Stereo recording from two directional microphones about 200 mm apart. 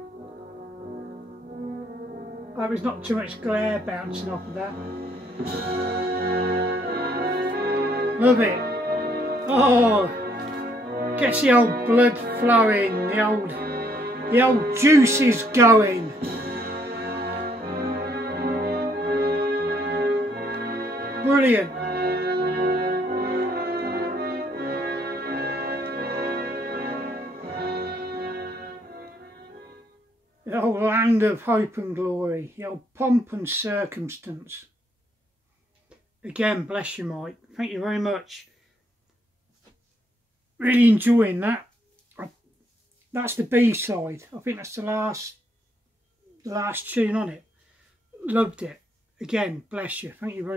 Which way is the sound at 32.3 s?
10° right (ahead or behind).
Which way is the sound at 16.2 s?
50° right (ahead or behind).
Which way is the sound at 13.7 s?
50° right (ahead or behind).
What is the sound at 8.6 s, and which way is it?
Music, 50° right (ahead or behind).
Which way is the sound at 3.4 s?
5° right (ahead or behind).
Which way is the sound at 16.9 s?
55° right (ahead or behind).